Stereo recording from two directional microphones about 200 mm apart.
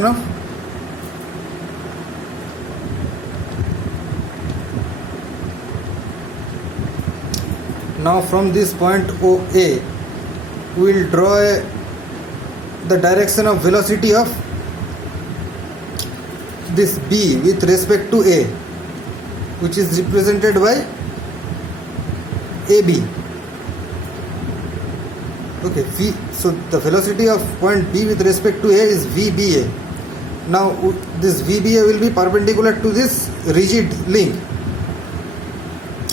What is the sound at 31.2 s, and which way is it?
A man's voice, 15° right (ahead or behind).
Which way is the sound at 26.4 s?
15° right (ahead or behind).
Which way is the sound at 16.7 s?
15° right (ahead or behind).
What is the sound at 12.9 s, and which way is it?
Speech, 15° right (ahead or behind).